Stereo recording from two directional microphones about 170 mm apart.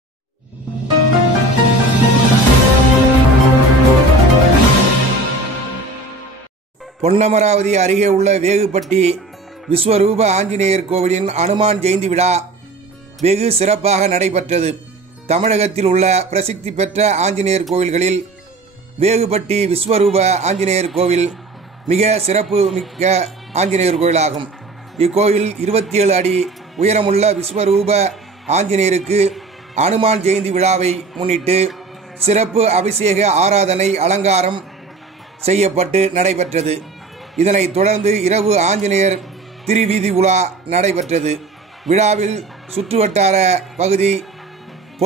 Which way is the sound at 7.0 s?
40° right (ahead or behind).